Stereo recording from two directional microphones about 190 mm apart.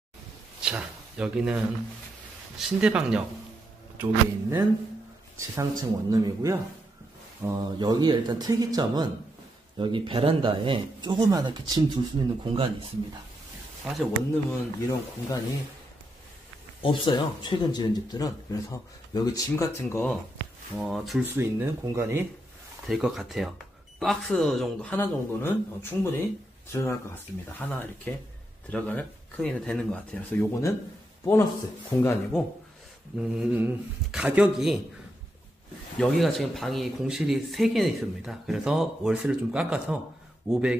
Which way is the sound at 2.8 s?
5° right (ahead or behind).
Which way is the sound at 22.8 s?
Centre (ahead or behind).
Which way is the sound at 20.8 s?
Centre (ahead or behind).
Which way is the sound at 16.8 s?
25° left (ahead or behind).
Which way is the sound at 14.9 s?
15° left (ahead or behind).